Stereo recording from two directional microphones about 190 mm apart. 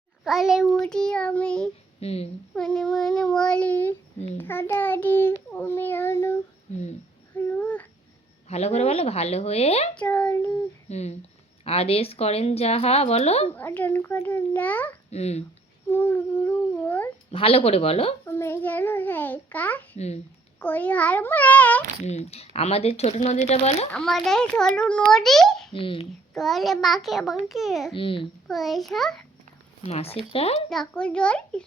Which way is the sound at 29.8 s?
30° left (ahead or behind).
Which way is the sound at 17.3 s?
30° left (ahead or behind).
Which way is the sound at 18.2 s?
15° left (ahead or behind).